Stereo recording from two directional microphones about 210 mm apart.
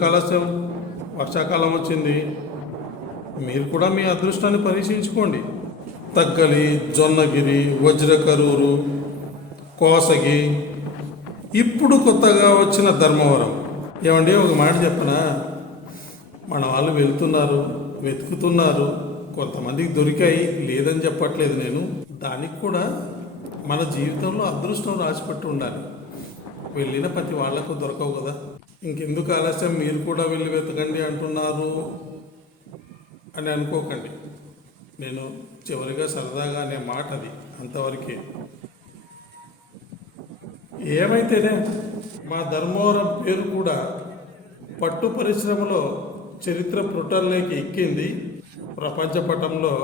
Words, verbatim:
ఆలస్యం, వర్షాకాలం వచ్చింది. మీరు కూడా మీ అదృష్టాన్ని పరీక్షించుకోండి. తగ్గలి, జొన్నగిరి, వజ్రకరూరు, కోసగి, ఇప్పుడు కొత్తగా వచ్చిన ధర్మవరం. ఏమండి ఒక మాట చెప్పనా, మన వాళ్ళు వెళ్తున్నారు, వెతుకుతున్నారు, కొంతమందికి దొరికాయి, లేదని చెప్పట్లేదు నేను. దానికి కూడా మన జీవితంలో అదృష్టం రాసిపెట్టి ఉండాలి. వెళ్ళిన ప్రతి వాళ్లకు దొరకవు కదా. ఇంకెందుకు ఆలస్యం, మీరు కూడా వెళ్ళి వెతకండి అంటున్నారు అని అనుకోకండి. నేను చివరిగా సరదాగా అనే మాట అది, అంతవరకే. ఏమైతేనే మా ధర్మవరం పేరు కూడా పట్టు పరిశ్రమలో చరిత్ర పుటల్లోకి ఎక్కింది. ప్రపంచ పటంలో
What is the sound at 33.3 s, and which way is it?
A man's voice, 45° left (ahead or behind).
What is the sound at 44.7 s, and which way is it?
A man's voice, 45° left (ahead or behind).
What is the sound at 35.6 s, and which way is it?
A man's voice, 45° left (ahead or behind).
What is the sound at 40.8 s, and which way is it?
A man's voice, 45° left (ahead or behind).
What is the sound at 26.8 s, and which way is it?
A man's voice, 45° left (ahead or behind).